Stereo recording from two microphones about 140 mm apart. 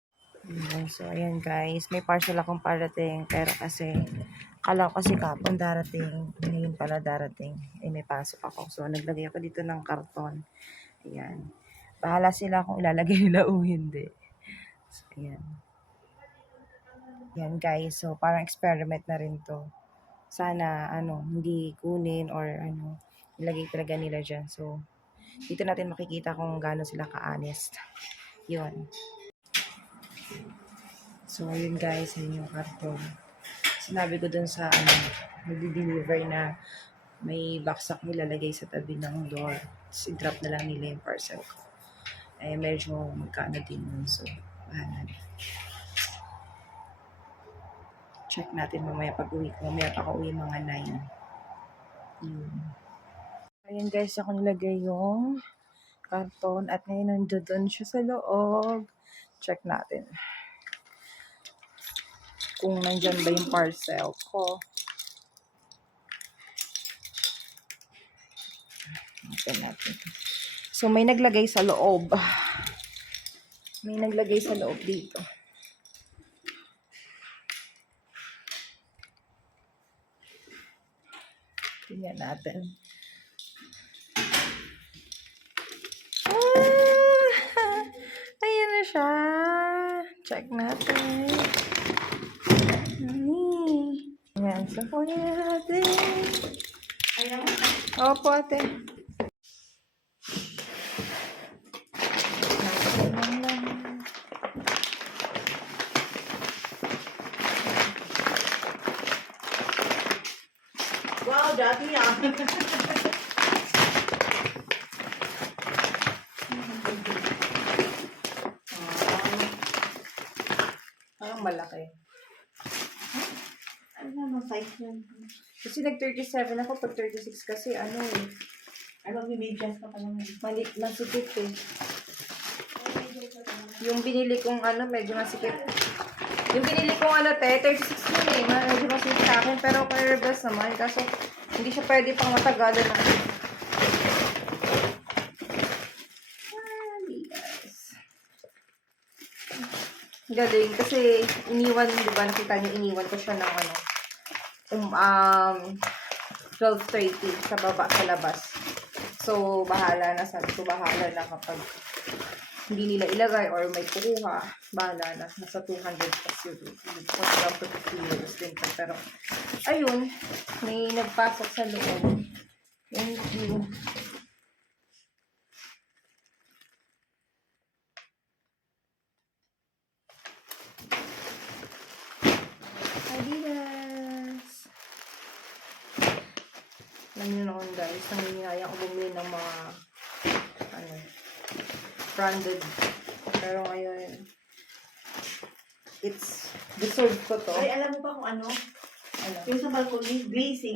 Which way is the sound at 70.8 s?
40° right (ahead or behind).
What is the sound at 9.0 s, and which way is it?
Speech, 15° right (ahead or behind).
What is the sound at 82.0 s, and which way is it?
Speech, 20° right (ahead or behind).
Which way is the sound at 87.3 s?
25° right (ahead or behind).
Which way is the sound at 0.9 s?
10° right (ahead or behind).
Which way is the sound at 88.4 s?
5° right (ahead or behind).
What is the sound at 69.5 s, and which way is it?
Speech, 50° right (ahead or behind).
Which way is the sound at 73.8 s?
20° right (ahead or behind).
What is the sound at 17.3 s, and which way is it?
Speech, 10° right (ahead or behind).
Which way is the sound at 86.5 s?
60° right (ahead or behind).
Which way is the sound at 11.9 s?
5° right (ahead or behind).